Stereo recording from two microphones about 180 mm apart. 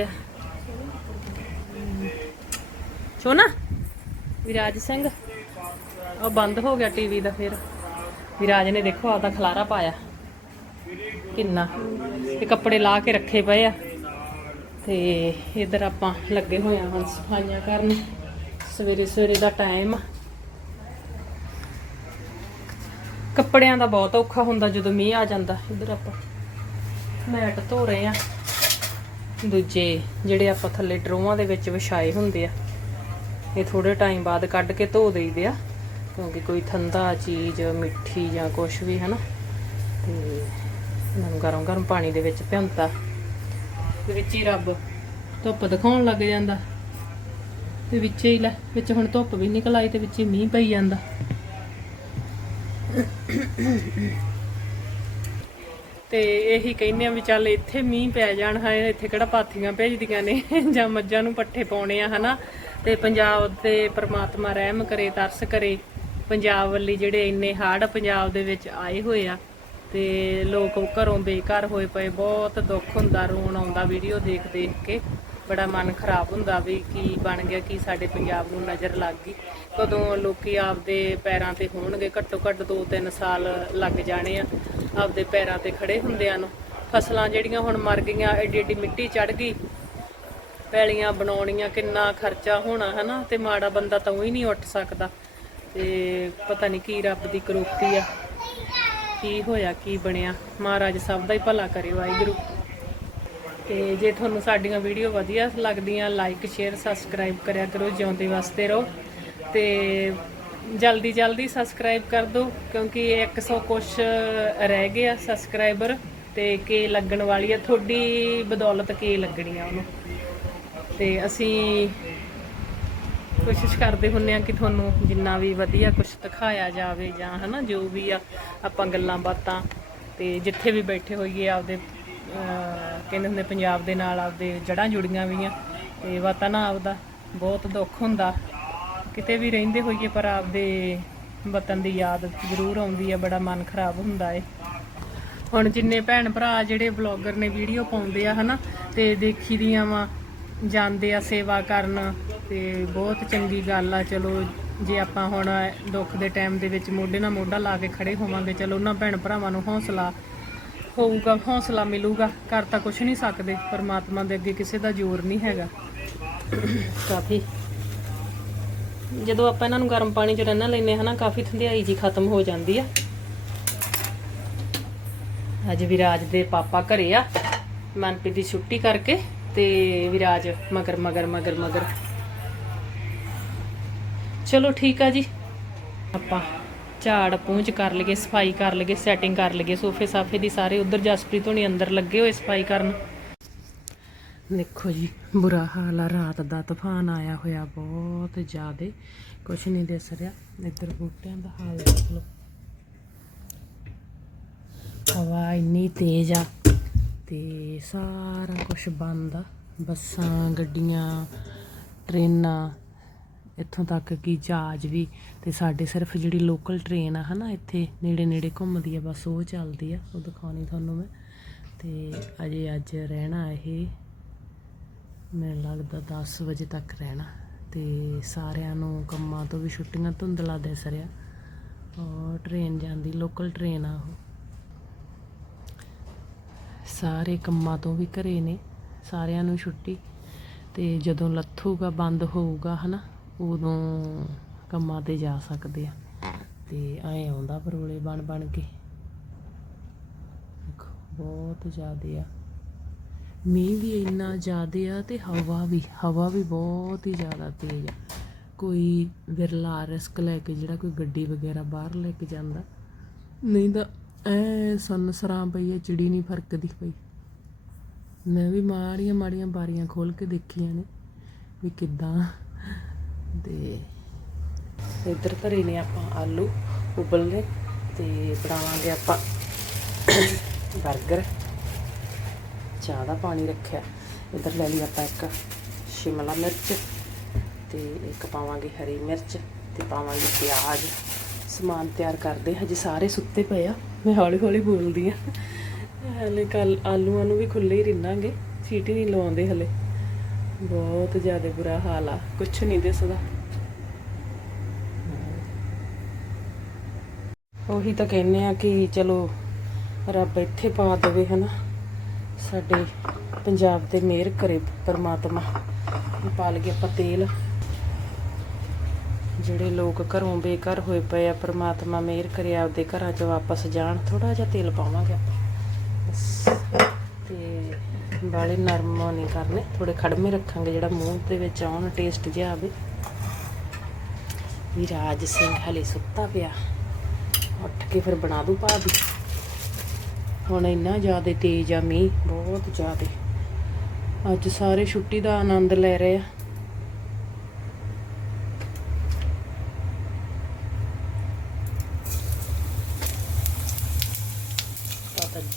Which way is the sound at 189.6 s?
5° left (ahead or behind).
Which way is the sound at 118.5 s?
5° left (ahead or behind).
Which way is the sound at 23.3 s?
10° left (ahead or behind).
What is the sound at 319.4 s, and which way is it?
Speech, centre (ahead or behind).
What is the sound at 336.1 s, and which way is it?
Speech, 10° left (ahead or behind).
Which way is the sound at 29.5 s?
5° left (ahead or behind).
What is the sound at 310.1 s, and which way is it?
Speech, 30° left (ahead or behind).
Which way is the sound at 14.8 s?
5° left (ahead or behind).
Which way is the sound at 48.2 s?
10° right (ahead or behind).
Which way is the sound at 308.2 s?
5° left (ahead or behind).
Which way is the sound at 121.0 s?
5° left (ahead or behind).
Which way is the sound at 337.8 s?
20° left (ahead or behind).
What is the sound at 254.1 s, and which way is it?
Speech, centre (ahead or behind).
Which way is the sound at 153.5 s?
10° left (ahead or behind).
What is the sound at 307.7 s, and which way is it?
A woman's voice, 5° left (ahead or behind).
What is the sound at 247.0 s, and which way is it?
Speech, centre (ahead or behind).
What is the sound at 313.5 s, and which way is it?
A woman's voice, 20° left (ahead or behind).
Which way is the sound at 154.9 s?
10° left (ahead or behind).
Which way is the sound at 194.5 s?
5° left (ahead or behind).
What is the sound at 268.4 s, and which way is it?
A woman's voice, 25° left (ahead or behind).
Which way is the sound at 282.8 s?
Centre (ahead or behind).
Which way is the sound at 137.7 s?
5° left (ahead or behind).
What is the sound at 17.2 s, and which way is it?
Speech, 45° right (ahead or behind).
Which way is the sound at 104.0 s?
Centre (ahead or behind).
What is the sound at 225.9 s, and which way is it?
Speech, 15° left (ahead or behind).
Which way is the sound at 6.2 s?
5° left (ahead or behind).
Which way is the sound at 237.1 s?
Centre (ahead or behind).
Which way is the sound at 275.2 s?
Centre (ahead or behind).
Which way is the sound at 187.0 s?
Centre (ahead or behind).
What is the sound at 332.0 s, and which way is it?
Speech, 5° left (ahead or behind).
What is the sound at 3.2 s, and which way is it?
Speech, 25° left (ahead or behind).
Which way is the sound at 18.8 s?
25° right (ahead or behind).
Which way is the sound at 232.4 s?
5° left (ahead or behind).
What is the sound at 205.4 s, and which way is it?
Speech, 5° left (ahead or behind).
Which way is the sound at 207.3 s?
15° left (ahead or behind).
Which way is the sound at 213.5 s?
15° left (ahead or behind).